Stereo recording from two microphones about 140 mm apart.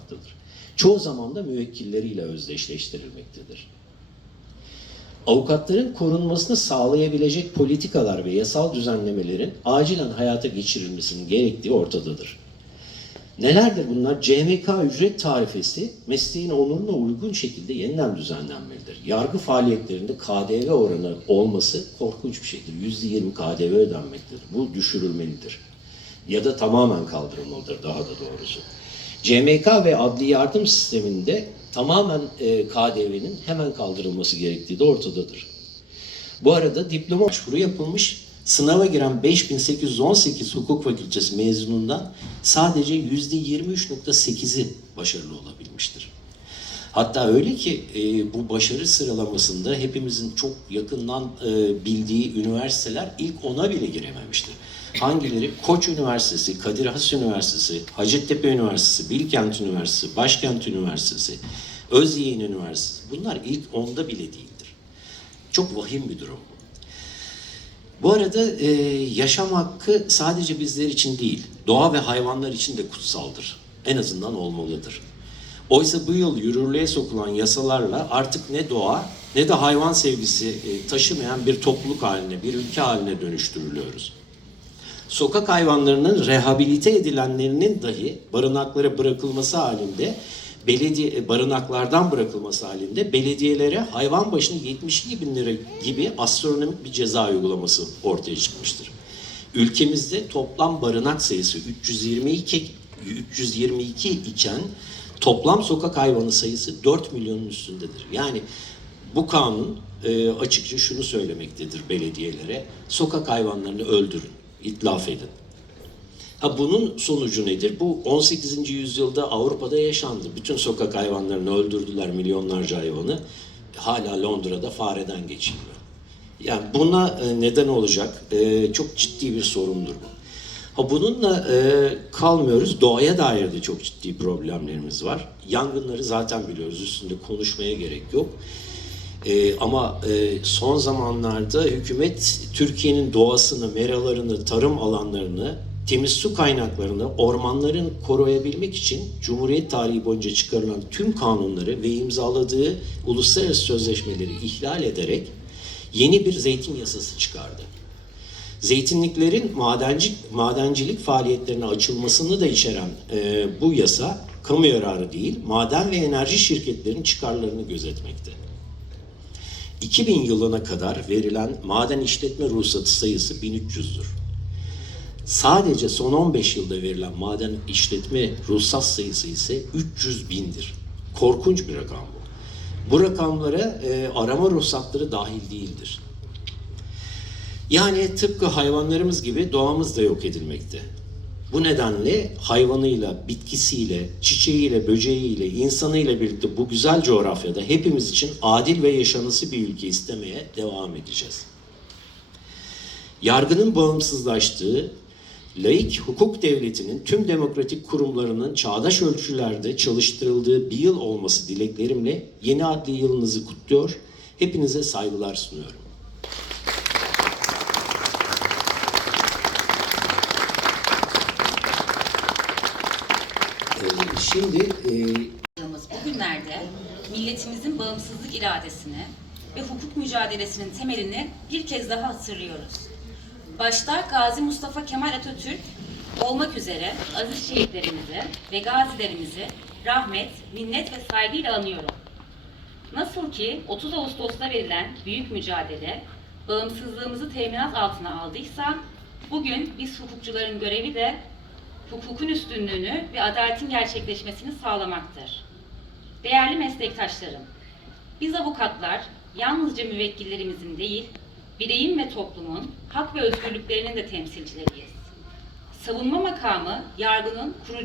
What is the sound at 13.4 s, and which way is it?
Speech, 65° left (ahead or behind).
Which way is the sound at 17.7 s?
55° left (ahead or behind).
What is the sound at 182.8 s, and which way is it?
A man's voice, 65° left (ahead or behind).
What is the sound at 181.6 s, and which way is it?
A man's voice, 45° left (ahead or behind).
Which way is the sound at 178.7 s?
65° left (ahead or behind).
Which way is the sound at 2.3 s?
75° left (ahead or behind).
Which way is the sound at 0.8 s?
70° left (ahead or behind).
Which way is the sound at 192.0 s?
60° left (ahead or behind).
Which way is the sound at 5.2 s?
70° left (ahead or behind).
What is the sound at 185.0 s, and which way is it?
A man's voice, 60° left (ahead or behind).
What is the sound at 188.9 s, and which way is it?
A man's voice, 60° left (ahead or behind).